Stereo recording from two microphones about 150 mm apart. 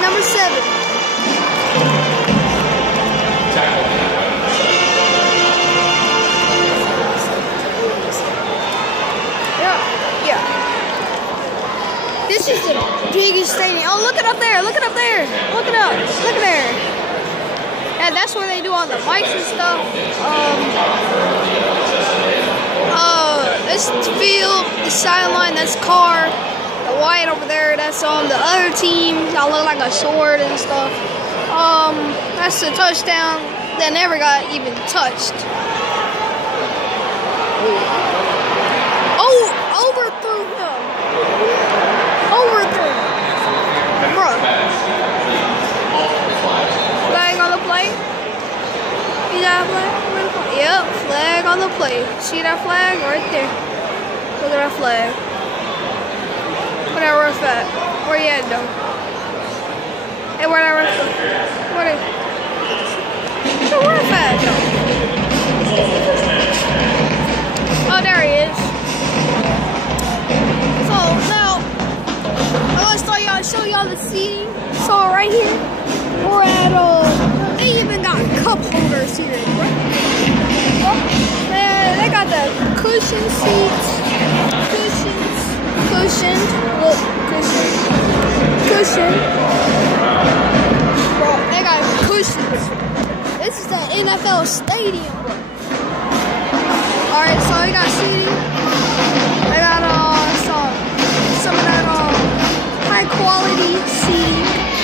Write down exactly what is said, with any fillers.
Number seven. Yeah, yeah. This is the biggest stadium. Oh, look it up there. Look it up there. Look it up. Look at there. And that's where they do all the mics and stuff. Um, uh, this field, the sideline, that's car. The white over there, that's on the other team. I look like a sword and stuff. Um, that's the touchdown that never got even touched. Oh, overthrew him. Overthrew. Bro. Flag on the play. You got a flag? Yep, flag on the play. See that flag right there? Look at that flag. Where that ref at? Where you at, though? Hey, where that ref at? Where that? Where the ref at, though? Oh, there he is. So, now, I'm gonna start y'all, show y'all the seating. So, right here, we're at, uh, they even got cup holders here, bro. Oh, man, they got the cushion seats. Cushions. Cushion, look, cushion, cushion. Bro, they got cushions. This is the N F L stadium, bro. Alright, so we got seating. They got uh, some, some of that uh, high quality seating.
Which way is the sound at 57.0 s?
Centre (ahead or behind).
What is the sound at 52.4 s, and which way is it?
Speech, centre (ahead or behind).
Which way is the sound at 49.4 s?
Centre (ahead or behind).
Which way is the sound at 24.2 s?
Centre (ahead or behind).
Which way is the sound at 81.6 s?
15° left (ahead or behind).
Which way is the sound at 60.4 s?
10° left (ahead or behind).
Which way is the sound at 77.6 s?
25° left (ahead or behind).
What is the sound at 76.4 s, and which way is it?
Speech, 55° left (ahead or behind).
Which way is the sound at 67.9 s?
5° left (ahead or behind).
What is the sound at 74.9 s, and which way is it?
Speech, 10° left (ahead or behind).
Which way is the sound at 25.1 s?
5° left (ahead or behind).